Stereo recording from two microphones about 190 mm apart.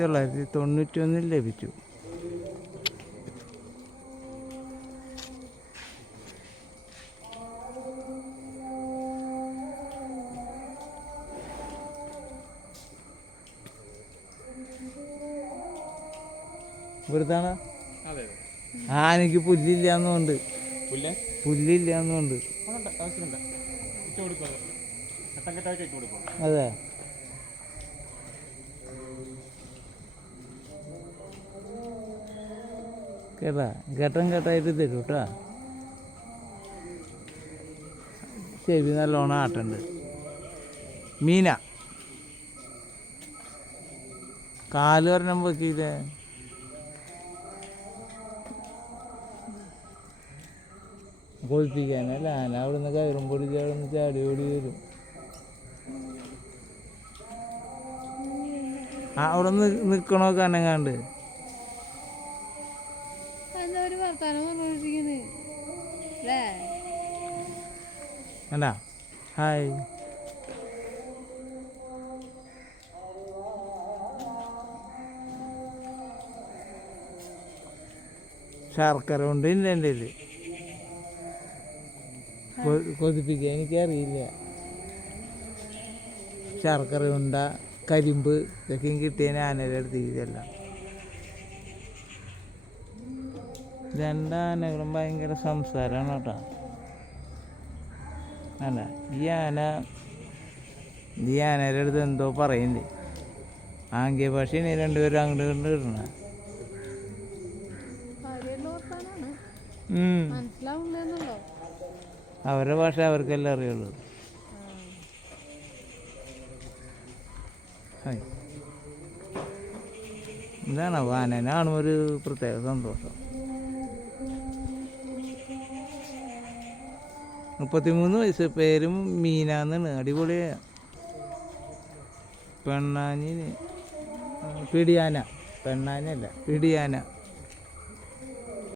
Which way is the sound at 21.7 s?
5° right (ahead or behind).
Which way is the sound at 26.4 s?
15° right (ahead or behind).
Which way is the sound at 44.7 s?
20° left (ahead or behind).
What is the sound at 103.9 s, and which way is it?
Music, 5° left (ahead or behind).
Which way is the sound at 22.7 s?
20° right (ahead or behind).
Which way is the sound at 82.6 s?
15° left (ahead or behind).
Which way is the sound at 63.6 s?
55° left (ahead or behind).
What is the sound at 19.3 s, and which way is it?
Speech, 15° left (ahead or behind).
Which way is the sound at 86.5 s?
15° left (ahead or behind).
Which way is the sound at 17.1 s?
15° left (ahead or behind).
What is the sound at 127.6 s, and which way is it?
Speech, 5° right (ahead or behind).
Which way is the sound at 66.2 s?
55° left (ahead or behind).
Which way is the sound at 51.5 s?
25° left (ahead or behind).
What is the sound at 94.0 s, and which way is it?
Music, centre (ahead or behind).